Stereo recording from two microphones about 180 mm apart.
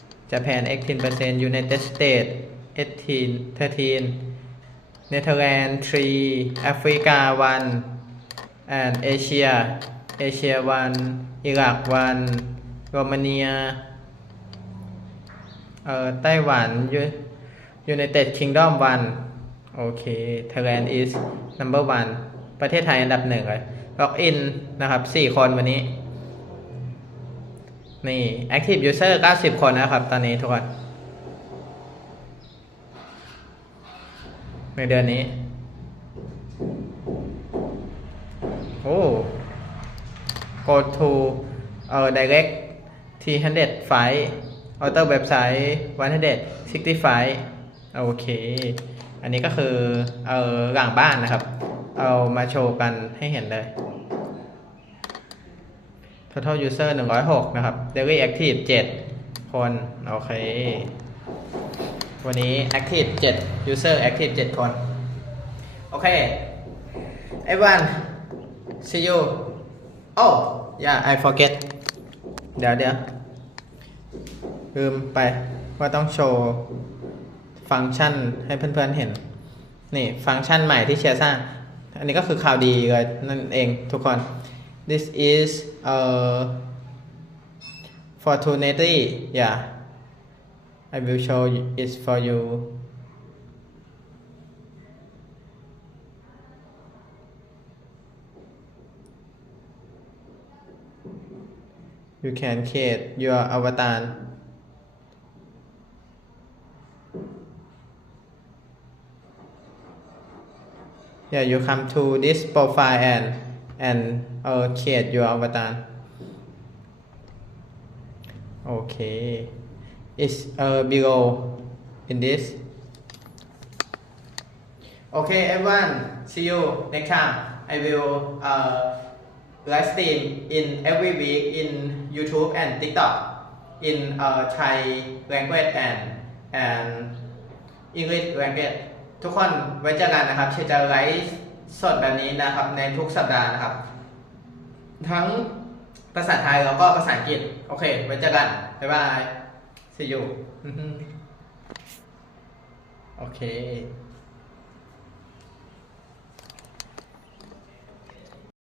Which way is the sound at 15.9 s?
10° right (ahead or behind).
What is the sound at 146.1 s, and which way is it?
A man's voice, 10° right (ahead or behind).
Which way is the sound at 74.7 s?
15° right (ahead or behind).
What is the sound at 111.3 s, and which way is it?
A man's voice, 15° right (ahead or behind).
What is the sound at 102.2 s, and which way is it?
A man's voice, 15° right (ahead or behind).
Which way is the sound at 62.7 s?
20° right (ahead or behind).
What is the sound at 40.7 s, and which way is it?
A man's voice, 10° right (ahead or behind).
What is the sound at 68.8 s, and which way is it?
A man's voice, 25° right (ahead or behind).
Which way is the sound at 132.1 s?
15° right (ahead or behind).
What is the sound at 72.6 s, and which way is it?
Speech, 15° right (ahead or behind).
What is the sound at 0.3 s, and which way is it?
A man's voice, 10° right (ahead or behind).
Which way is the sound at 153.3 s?
25° right (ahead or behind).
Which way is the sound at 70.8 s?
20° right (ahead or behind).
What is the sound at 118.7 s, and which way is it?
A man's voice, 15° right (ahead or behind).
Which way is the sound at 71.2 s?
35° right (ahead or behind).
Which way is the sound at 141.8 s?
15° right (ahead or behind).